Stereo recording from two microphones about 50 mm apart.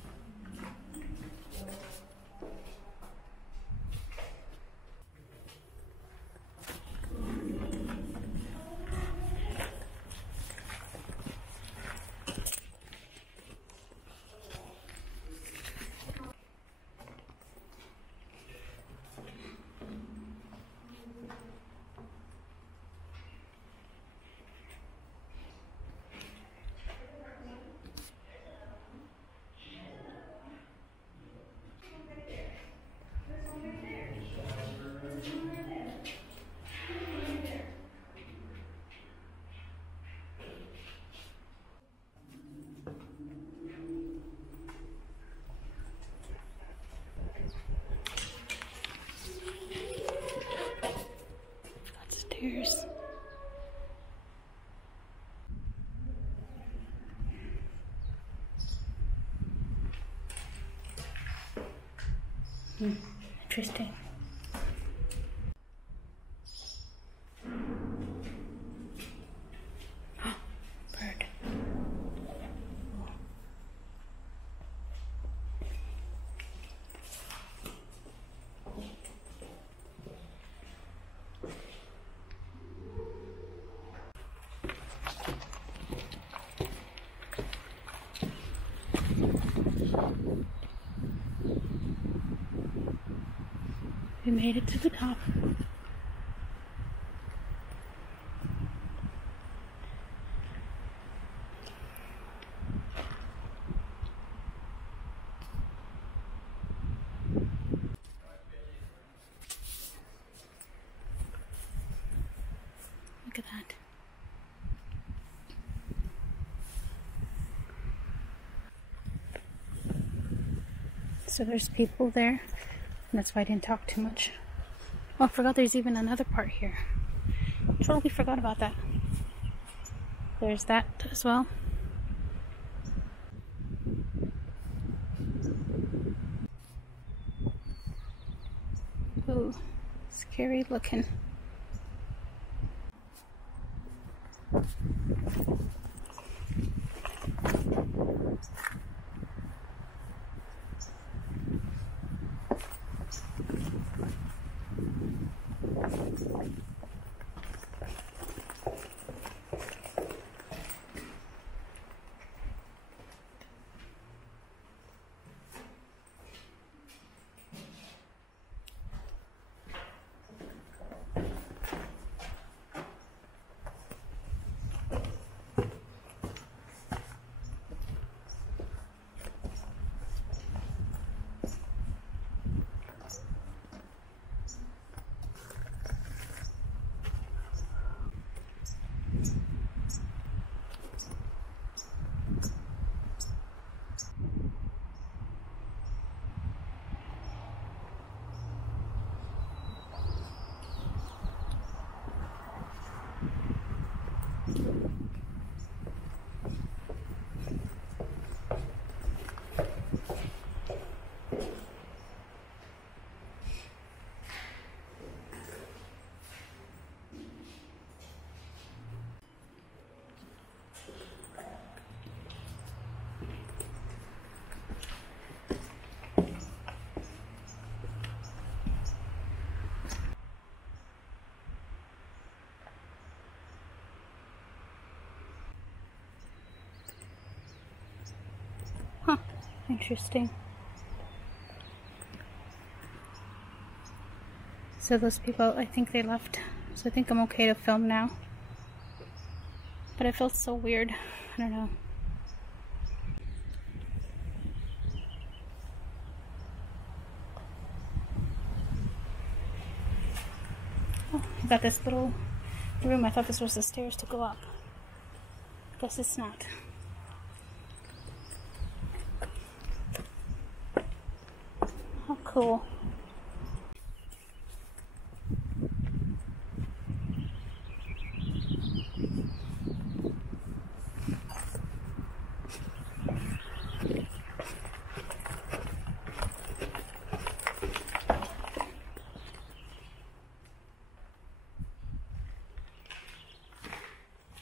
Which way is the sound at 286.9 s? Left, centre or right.
Centre.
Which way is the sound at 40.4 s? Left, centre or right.
Centre.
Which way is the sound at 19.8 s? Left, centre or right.
Right.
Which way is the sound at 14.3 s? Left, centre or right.
Centre.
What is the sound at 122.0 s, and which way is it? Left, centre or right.
Speech, left.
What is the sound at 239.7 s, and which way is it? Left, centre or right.
Speech, left.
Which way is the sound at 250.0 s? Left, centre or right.
Centre.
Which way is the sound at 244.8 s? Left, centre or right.
Left.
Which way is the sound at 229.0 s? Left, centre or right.
Centre.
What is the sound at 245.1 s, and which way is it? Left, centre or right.
Speech, left.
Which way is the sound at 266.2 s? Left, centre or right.
Left.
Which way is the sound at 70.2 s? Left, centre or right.
Left.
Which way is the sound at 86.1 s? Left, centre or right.
Centre.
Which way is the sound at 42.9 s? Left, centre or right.
Right.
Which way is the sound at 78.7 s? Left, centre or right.
Centre.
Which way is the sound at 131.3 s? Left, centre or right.
Left.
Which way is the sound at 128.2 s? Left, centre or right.
Left.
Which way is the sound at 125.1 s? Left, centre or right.
Left.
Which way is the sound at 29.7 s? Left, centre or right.
Centre.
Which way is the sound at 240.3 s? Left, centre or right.
Centre.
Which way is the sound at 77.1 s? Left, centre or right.
Centre.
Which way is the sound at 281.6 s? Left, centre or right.
Centre.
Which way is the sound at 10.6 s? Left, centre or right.
Centre.